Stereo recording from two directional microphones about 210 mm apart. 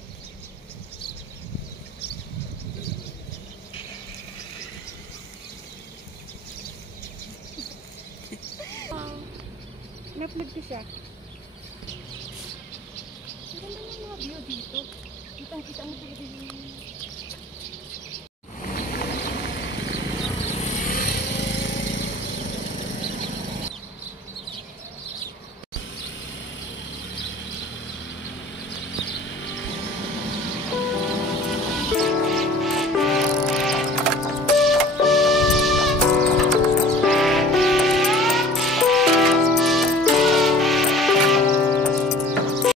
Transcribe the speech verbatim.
In-upload ko siya. Maganda yung mga view dito. Kitang-kita mo talaga yung...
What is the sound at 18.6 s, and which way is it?
Vehicle, 45° left (ahead or behind).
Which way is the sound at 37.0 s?
Centre (ahead or behind).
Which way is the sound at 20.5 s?
35° left (ahead or behind).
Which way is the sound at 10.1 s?
30° right (ahead or behind).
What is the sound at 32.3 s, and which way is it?
Music, centre (ahead or behind).